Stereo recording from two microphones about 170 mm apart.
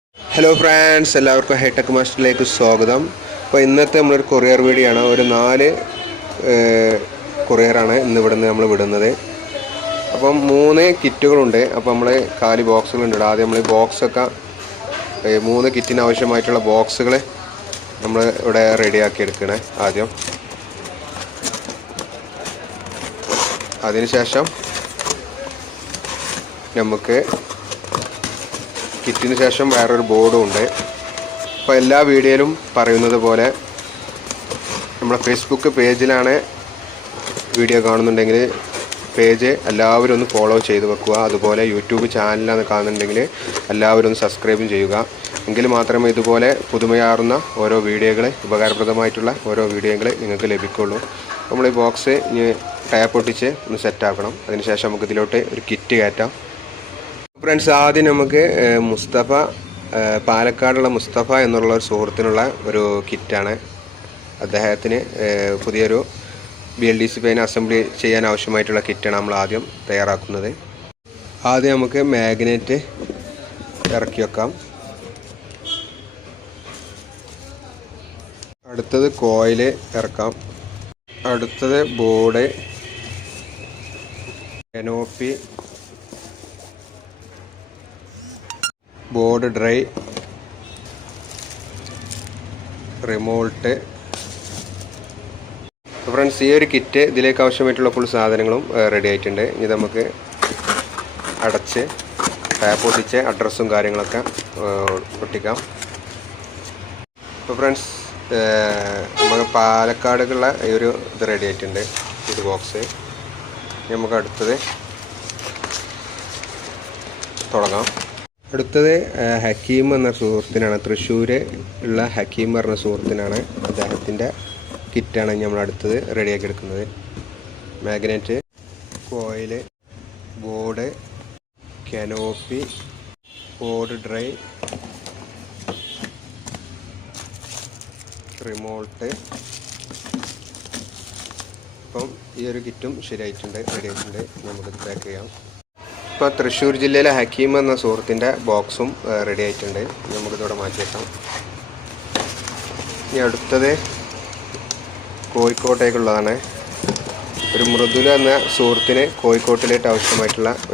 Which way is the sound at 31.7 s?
Centre (ahead or behind).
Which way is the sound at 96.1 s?
Centre (ahead or behind).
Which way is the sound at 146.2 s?
Centre (ahead or behind).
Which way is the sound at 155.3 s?
10° right (ahead or behind).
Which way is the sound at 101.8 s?
Centre (ahead or behind).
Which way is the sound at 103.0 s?
Centre (ahead or behind).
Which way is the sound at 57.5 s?
10° right (ahead or behind).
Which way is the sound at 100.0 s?
10° left (ahead or behind).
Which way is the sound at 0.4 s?
50° right (ahead or behind).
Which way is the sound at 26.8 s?
5° right (ahead or behind).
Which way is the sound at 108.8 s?
20° right (ahead or behind).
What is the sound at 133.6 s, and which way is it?
Speech, 20° right (ahead or behind).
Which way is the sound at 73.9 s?
5° right (ahead or behind).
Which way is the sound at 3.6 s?
20° right (ahead or behind).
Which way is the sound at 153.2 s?
5° right (ahead or behind).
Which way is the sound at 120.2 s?
35° right (ahead or behind).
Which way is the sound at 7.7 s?
35° right (ahead or behind).